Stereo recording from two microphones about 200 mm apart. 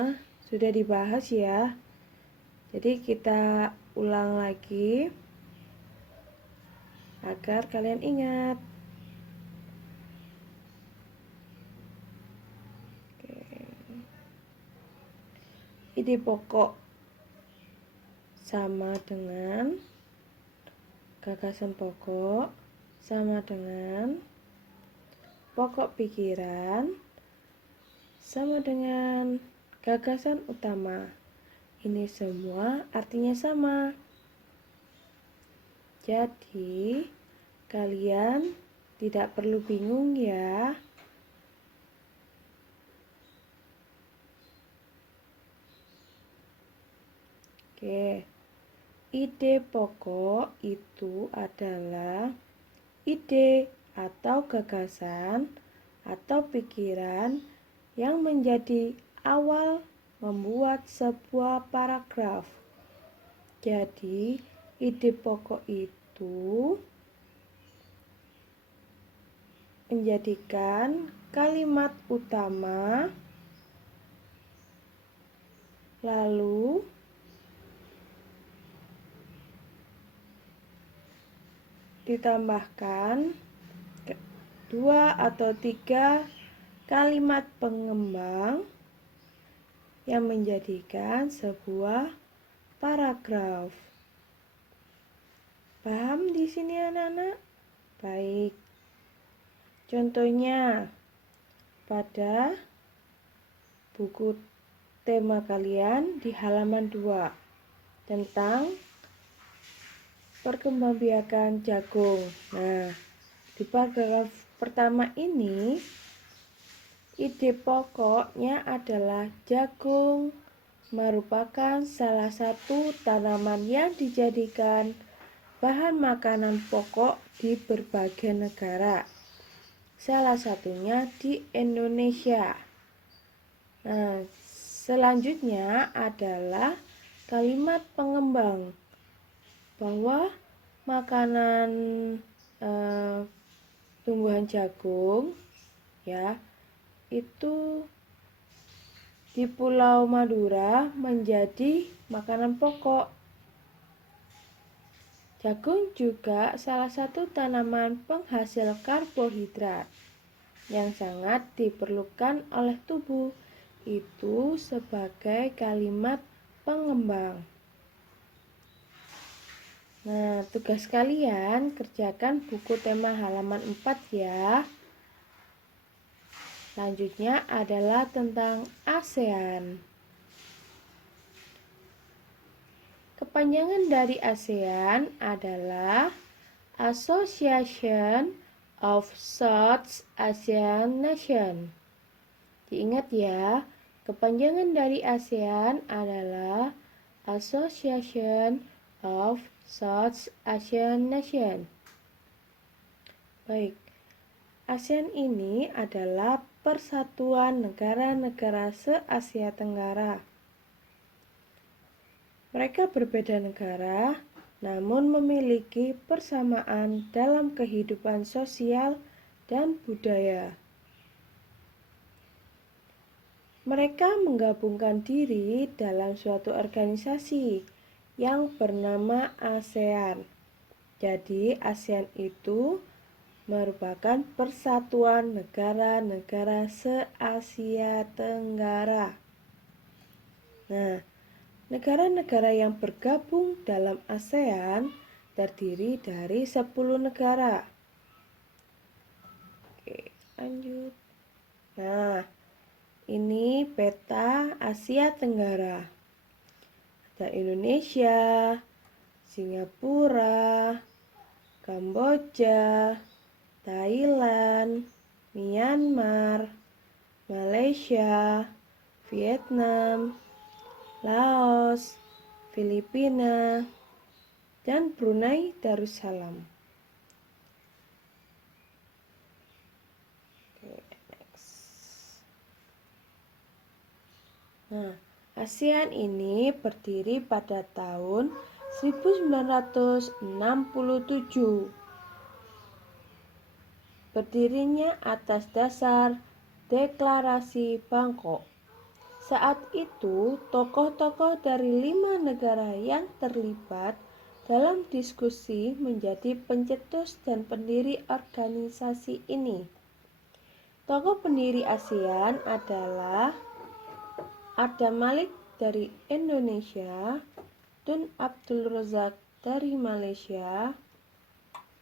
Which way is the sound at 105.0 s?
40° right (ahead or behind).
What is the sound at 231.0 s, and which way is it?
Speech, 40° right (ahead or behind).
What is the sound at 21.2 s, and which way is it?
Speech, 40° right (ahead or behind).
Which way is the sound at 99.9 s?
35° right (ahead or behind).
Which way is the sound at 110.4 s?
40° right (ahead or behind).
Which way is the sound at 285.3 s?
40° right (ahead or behind).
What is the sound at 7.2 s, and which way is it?
Speech, 40° right (ahead or behind).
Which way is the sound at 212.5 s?
40° right (ahead or behind).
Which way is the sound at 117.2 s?
40° right (ahead or behind).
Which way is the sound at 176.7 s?
40° right (ahead or behind).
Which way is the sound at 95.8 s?
40° right (ahead or behind).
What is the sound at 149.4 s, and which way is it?
Speech, 35° right (ahead or behind).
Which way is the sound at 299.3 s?
30° right (ahead or behind).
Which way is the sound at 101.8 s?
40° right (ahead or behind).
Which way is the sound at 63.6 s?
40° right (ahead or behind).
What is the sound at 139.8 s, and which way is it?
Speech, 40° right (ahead or behind).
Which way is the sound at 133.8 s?
40° right (ahead or behind).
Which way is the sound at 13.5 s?
40° right (ahead or behind).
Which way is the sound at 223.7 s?
40° right (ahead or behind).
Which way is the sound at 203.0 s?
35° right (ahead or behind).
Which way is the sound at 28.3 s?
40° right (ahead or behind).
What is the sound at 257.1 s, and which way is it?
Speech, 40° right (ahead or behind).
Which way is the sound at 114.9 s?
40° right (ahead or behind).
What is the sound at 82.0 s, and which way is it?
Speech, 40° right (ahead or behind).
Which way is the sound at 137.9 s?
40° right (ahead or behind).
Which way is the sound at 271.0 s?
40° right (ahead or behind).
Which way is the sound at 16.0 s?
40° right (ahead or behind).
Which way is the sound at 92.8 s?
40° right (ahead or behind).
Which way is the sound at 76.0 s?
40° right (ahead or behind).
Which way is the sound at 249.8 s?
40° right (ahead or behind).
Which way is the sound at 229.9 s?
40° right (ahead or behind).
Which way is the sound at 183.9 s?
40° right (ahead or behind).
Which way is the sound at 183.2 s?
40° right (ahead or behind).